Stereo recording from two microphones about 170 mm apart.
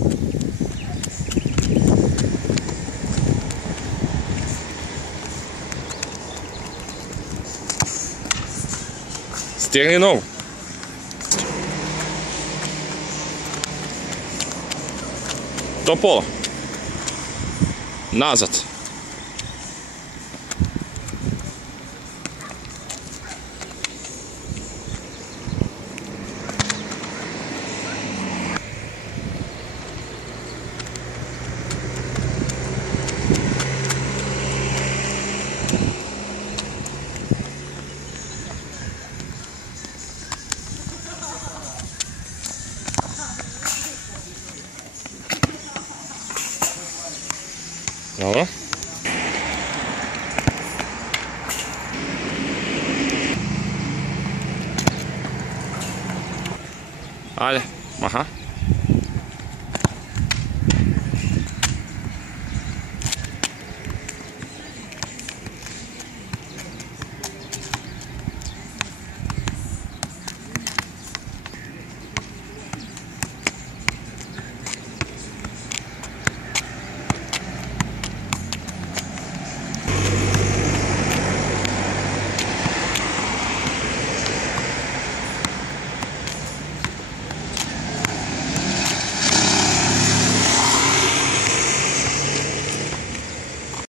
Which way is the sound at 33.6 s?
30° left (ahead or behind).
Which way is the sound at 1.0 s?
10° left (ahead or behind).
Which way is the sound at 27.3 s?
35° left (ahead or behind).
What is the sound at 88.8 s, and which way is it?
Clip-clop, 5° left (ahead or behind).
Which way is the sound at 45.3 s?
25° left (ahead or behind).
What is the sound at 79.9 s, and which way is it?
Vehicle, 40° right (ahead or behind).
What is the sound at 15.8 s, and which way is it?
Speech, centre (ahead or behind).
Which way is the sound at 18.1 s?
5° left (ahead or behind).